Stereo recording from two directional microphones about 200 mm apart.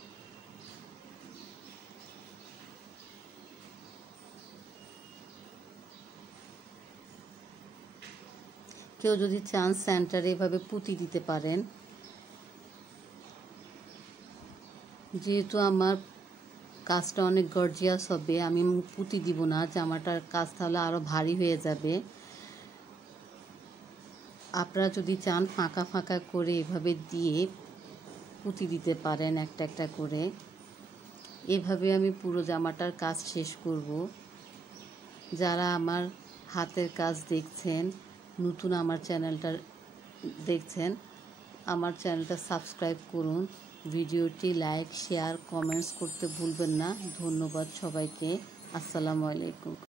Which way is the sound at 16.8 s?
15° left (ahead or behind).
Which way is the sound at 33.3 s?
15° left (ahead or behind).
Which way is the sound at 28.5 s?
15° left (ahead or behind).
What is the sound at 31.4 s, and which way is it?
A woman's voice, 15° left (ahead or behind).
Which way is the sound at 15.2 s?
15° left (ahead or behind).